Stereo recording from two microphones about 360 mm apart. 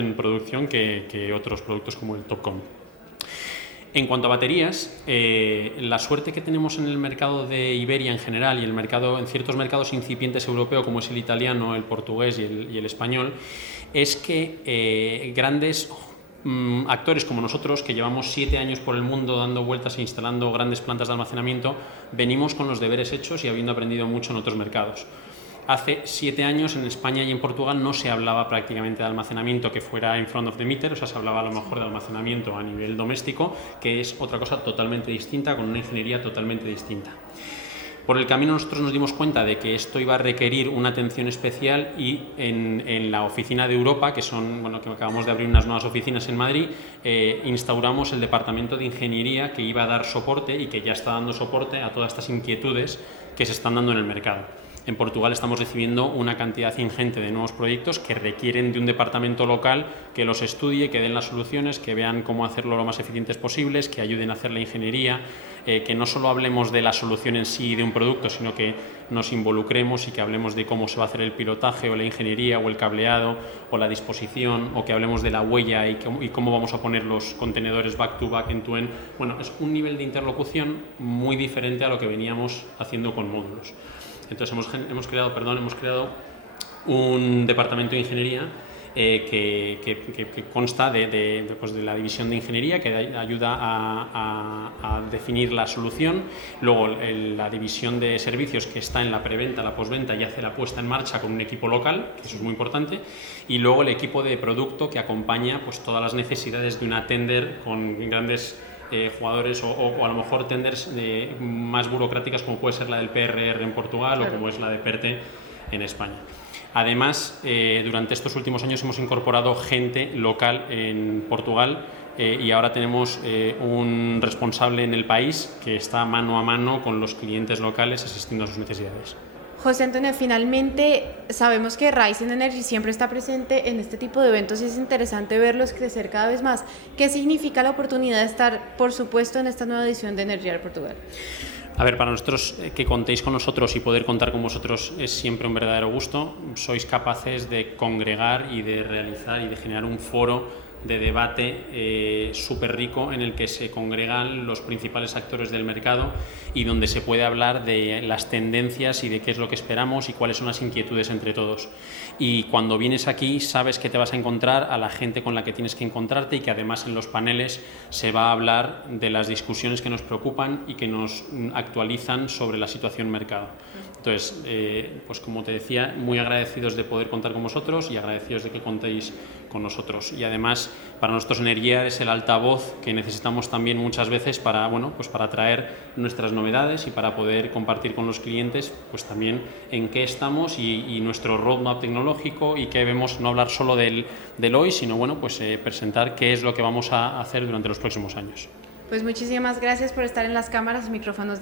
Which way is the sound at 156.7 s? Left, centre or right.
Left.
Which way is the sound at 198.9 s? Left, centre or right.
Right.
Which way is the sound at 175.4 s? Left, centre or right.
Left.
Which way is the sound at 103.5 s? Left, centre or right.
Left.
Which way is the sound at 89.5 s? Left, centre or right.
Left.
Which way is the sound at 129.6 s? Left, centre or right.
Right.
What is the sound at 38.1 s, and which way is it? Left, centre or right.
A man's voice, left.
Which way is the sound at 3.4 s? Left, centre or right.
Left.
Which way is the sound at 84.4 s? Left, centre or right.
Left.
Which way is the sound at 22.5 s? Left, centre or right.
Left.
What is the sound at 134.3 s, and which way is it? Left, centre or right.
A woman's voice, right.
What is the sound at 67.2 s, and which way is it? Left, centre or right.
A man's voice, left.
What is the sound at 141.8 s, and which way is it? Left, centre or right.
A man's voice, left.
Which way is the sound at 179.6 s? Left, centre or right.
Left.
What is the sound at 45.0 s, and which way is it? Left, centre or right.
Speech, left.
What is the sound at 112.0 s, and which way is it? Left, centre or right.
A man's voice, left.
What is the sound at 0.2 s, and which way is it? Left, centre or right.
A man's voice, left.